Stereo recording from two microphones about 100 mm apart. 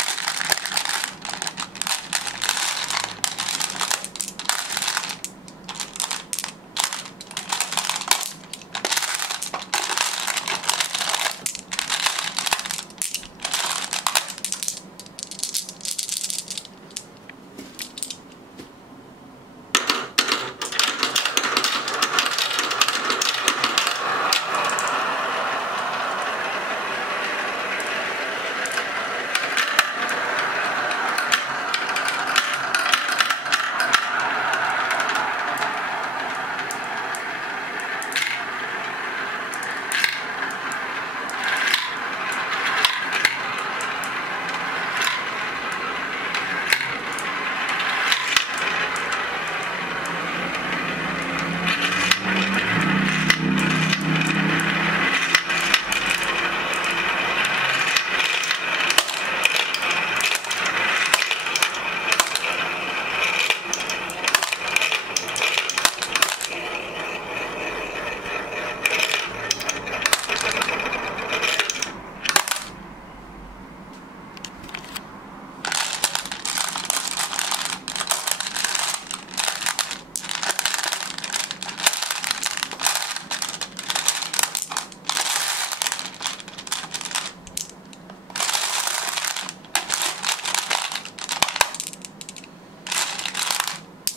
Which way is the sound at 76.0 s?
10° right (ahead or behind).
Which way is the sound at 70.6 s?
Centre (ahead or behind).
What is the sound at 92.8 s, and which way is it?
Crushing, centre (ahead or behind).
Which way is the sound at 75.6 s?
5° left (ahead or behind).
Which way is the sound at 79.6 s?
5° right (ahead or behind).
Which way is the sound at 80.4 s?
5° right (ahead or behind).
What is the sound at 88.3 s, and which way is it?
Crumpling, 10° right (ahead or behind).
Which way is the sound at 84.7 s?
5° left (ahead or behind).